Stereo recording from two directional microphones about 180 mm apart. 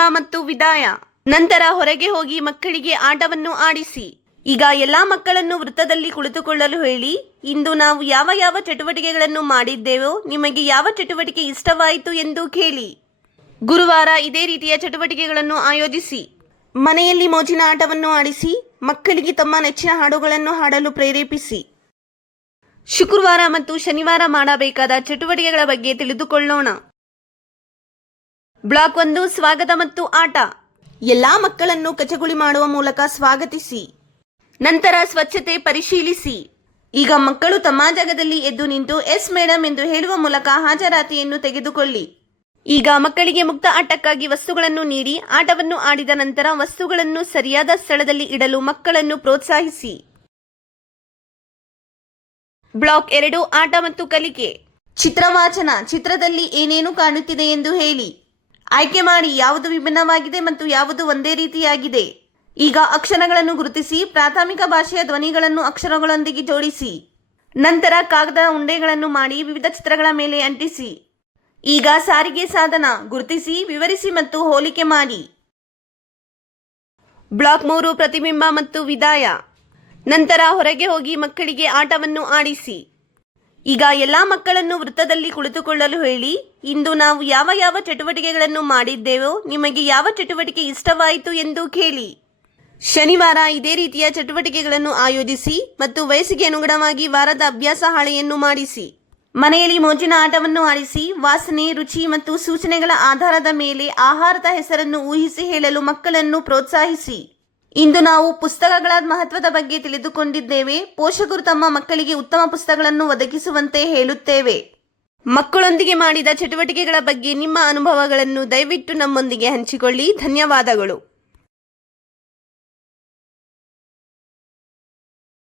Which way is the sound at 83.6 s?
10° left (ahead or behind).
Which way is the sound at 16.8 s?
20° left (ahead or behind).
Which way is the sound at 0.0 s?
5° left (ahead or behind).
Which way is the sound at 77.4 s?
10° left (ahead or behind).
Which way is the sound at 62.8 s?
10° left (ahead or behind).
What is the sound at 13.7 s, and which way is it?
A woman's voice, centre (ahead or behind).